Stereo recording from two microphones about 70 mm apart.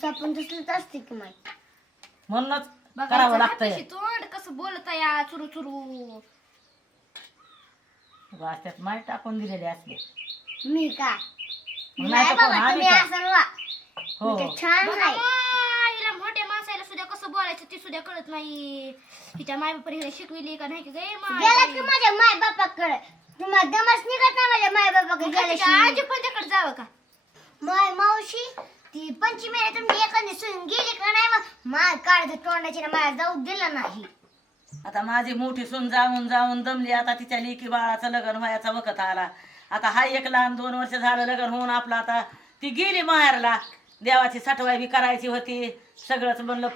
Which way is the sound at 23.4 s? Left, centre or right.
Centre.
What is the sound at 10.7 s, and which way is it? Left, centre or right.
Speech, left.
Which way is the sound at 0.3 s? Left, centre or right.
Centre.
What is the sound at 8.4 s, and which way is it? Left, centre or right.
A child's voice, centre.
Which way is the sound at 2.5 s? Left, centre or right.
Right.